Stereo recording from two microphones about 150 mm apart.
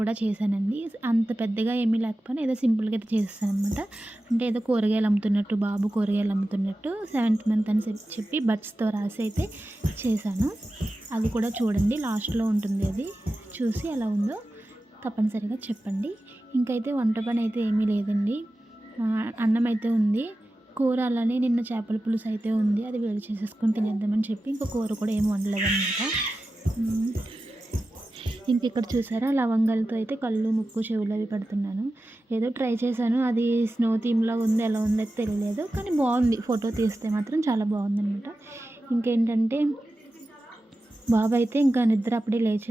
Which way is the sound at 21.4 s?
10° right (ahead or behind).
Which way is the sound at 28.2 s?
35° right (ahead or behind).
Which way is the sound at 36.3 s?
20° right (ahead or behind).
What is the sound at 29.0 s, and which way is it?
Speech, 15° right (ahead or behind).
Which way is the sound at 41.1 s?
15° right (ahead or behind).